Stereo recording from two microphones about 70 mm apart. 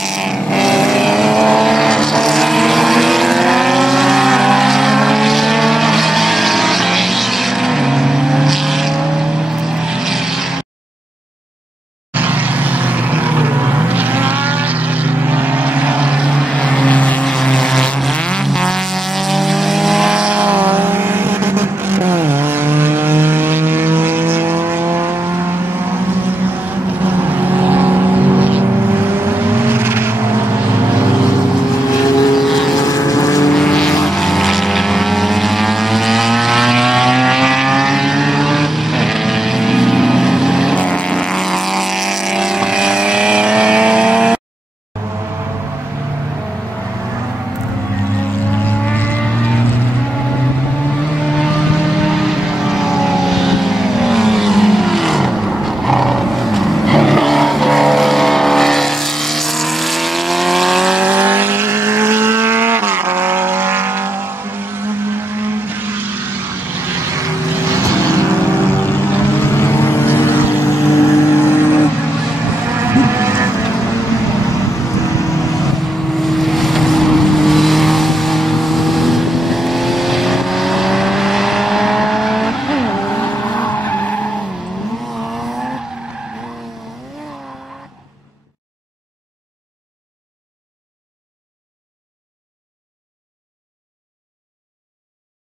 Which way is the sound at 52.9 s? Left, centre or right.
Centre.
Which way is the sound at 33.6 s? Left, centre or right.
Centre.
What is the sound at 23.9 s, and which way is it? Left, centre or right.
Vehicle, right.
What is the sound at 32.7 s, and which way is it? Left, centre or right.
Vehicle, left.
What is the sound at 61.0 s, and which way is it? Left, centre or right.
Vehicle, right.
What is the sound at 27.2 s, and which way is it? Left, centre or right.
Vehicle, right.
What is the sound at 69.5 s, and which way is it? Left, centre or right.
Vehicle, left.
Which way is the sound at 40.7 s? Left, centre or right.
Centre.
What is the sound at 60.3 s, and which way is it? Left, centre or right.
Vehicle, centre.